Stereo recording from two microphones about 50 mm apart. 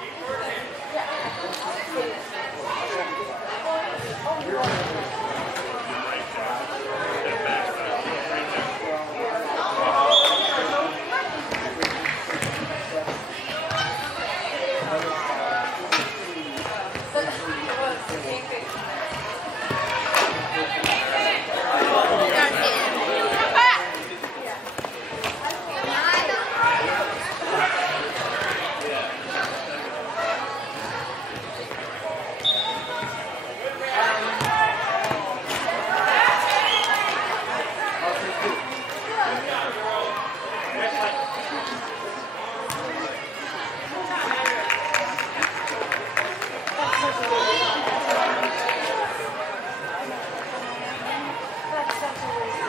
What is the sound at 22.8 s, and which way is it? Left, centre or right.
Chatter, left.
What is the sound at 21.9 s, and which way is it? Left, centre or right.
Chatter, left.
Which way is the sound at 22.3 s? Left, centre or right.
Centre.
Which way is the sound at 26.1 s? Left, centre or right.
Centre.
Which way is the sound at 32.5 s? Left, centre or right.
Centre.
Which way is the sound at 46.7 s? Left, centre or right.
Centre.